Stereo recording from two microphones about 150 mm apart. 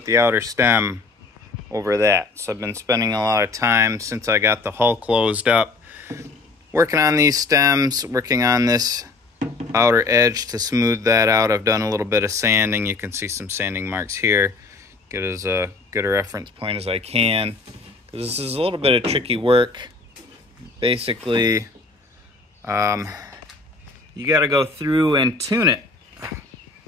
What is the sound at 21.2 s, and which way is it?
Speech, 25° right (ahead or behind).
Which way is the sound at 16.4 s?
40° right (ahead or behind).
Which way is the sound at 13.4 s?
15° right (ahead or behind).